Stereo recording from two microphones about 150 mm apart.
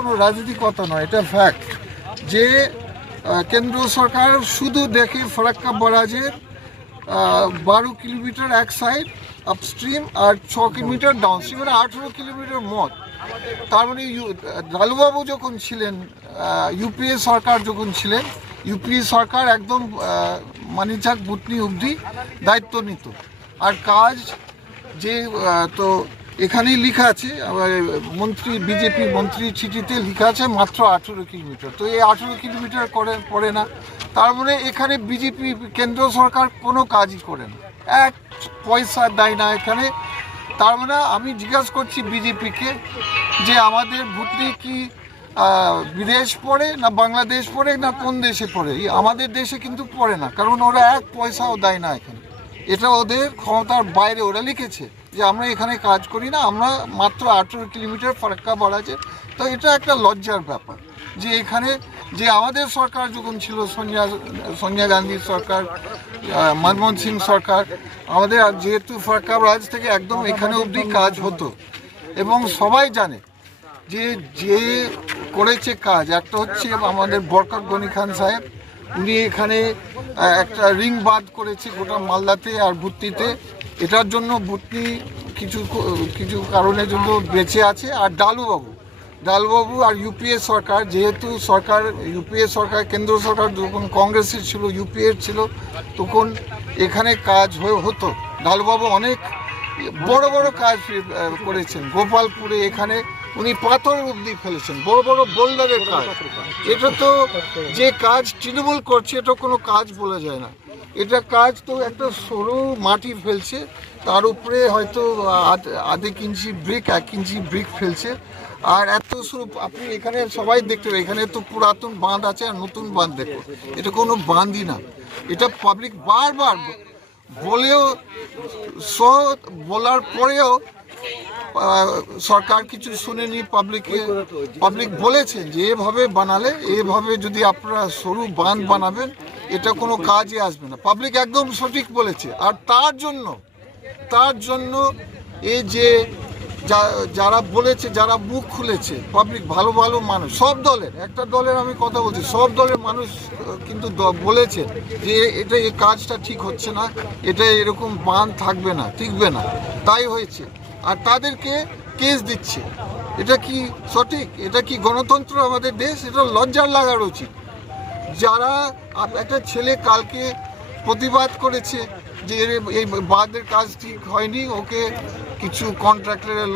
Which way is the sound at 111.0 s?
30° right (ahead or behind).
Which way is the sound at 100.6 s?
35° right (ahead or behind).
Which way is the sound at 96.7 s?
30° right (ahead or behind).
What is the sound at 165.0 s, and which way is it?
Speech, centre (ahead or behind).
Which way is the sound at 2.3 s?
35° right (ahead or behind).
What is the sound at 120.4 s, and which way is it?
Speech, 35° right (ahead or behind).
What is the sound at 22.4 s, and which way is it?
Speech, 35° right (ahead or behind).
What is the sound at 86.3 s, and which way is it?
Speech, 30° right (ahead or behind).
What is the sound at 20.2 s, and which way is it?
Speech, 30° right (ahead or behind).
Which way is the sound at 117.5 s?
15° right (ahead or behind).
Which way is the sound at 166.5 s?
40° right (ahead or behind).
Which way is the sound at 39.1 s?
35° right (ahead or behind).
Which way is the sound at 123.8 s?
40° right (ahead or behind).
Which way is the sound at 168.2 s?
40° right (ahead or behind).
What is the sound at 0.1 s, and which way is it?
Speech, 35° right (ahead or behind).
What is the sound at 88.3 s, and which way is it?
Speech, 35° right (ahead or behind).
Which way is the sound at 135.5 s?
40° right (ahead or behind).